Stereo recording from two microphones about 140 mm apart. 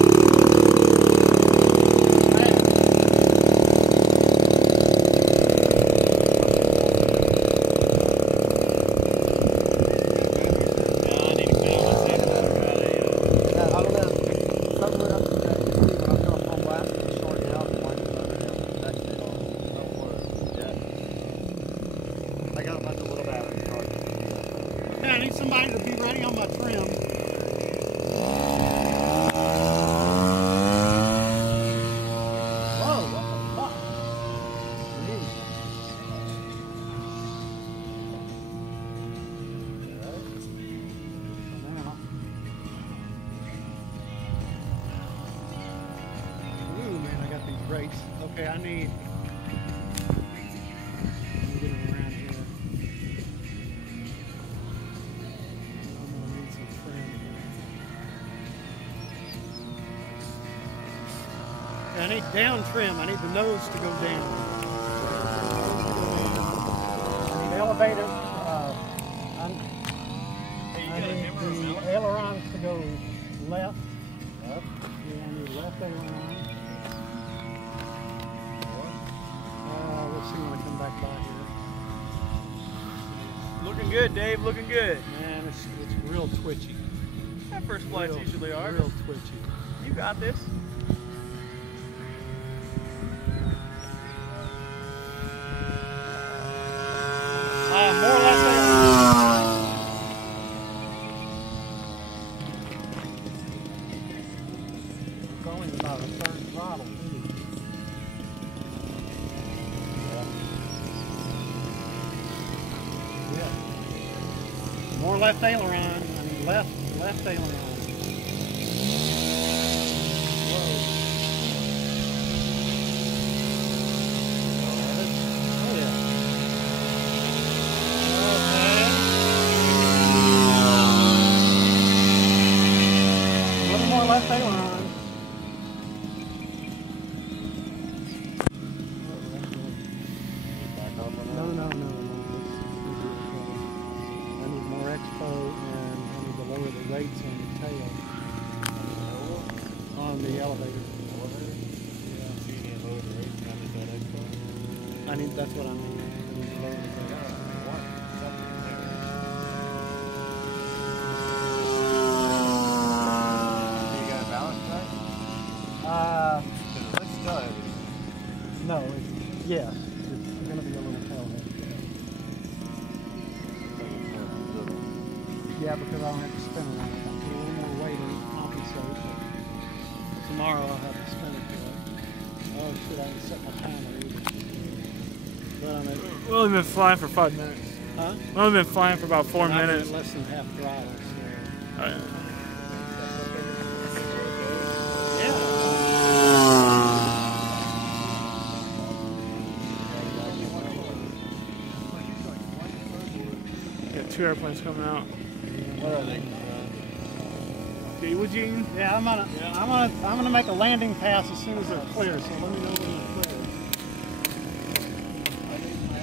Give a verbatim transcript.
I need somebody to be ready on my trim. Whoa, what the fuck? Ooh, man, I got these brakes. Okay, I need... I need down trim. I need the nose to go down. I need elevator. Uh, I, I need the ailerons to go left. Up. Yeah, I need left aileron. Uh, let's see when I come back by here. Looking good, Dave. Looking good. Man, it's it's real twitchy. That first flights real, usually are. Real twitchy. You got this. Uh, more or less. It's only about a third throttle, too. Yeah. Yeah. More left aileron. I mean left, left aileron. Left aileron. No, no, no, no. I need more expo and I need to lower the rates on the tail. On the elevator. Yeah. I need, that's what I mean. I need to lower the tail. No, it's, yeah, it's going to be a little tailhead. Yeah, because I don't have to spin it. I have to put a little more weight in to compensate. Tomorrow I'll have to spin it to it. Oh shit, I didn't set my timer either. But I'm at, we've only been flying for five minutes. Huh? We've only been flying for about four and minutes. I've been less than half throttle, so. Oh, yeah. Two airplanes coming out. What are they? Okay, would you? Yeah, I'm gonna, yeah. I'm gonna, I'm gonna make a landing pass as soon as they're clear. So let me know when they're clear.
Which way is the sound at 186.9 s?
35° right (ahead or behind).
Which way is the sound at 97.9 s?
20° left (ahead or behind).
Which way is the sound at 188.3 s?
20° right (ahead or behind).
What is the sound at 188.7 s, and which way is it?
Speech, 35° right (ahead or behind).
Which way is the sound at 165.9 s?
35° left (ahead or behind).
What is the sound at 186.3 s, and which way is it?
Speech, 20° right (ahead or behind).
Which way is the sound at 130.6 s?
45° right (ahead or behind).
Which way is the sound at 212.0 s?
75° right (ahead or behind).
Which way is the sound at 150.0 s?
85° right.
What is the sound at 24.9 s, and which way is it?
Speech, 75° right (ahead or behind).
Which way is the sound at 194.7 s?
40° left (ahead or behind).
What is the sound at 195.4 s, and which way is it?
Vehicle, 35° left (ahead or behind).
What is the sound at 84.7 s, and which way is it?
Speech, 15° left (ahead or behind).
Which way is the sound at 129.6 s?
85° right.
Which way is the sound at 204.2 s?
60° right (ahead or behind).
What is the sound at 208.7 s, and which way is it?
Speech, 65° right (ahead or behind).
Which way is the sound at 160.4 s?
35° left (ahead or behind).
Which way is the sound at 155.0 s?
70° right (ahead or behind).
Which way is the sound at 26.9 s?
20° left (ahead or behind).